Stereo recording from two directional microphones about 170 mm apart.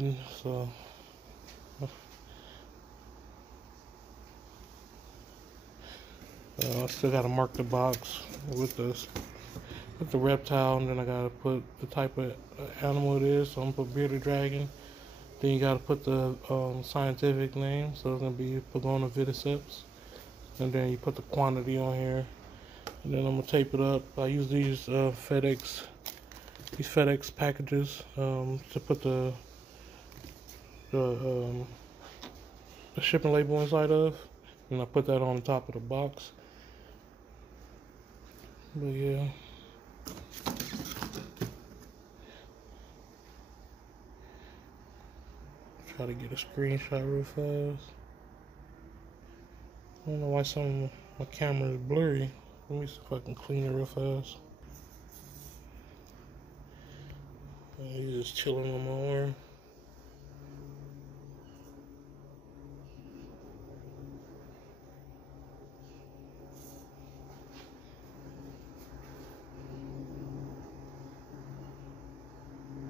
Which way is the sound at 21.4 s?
20° right (ahead or behind).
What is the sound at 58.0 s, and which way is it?
Speech, 25° right (ahead or behind).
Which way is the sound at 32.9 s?
5° right (ahead or behind).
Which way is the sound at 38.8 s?
10° right (ahead or behind).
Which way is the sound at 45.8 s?
15° right (ahead or behind).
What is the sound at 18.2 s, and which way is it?
Speech, 5° right (ahead or behind).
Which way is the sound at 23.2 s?
25° right (ahead or behind).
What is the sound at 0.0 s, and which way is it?
Speech, 15° right (ahead or behind).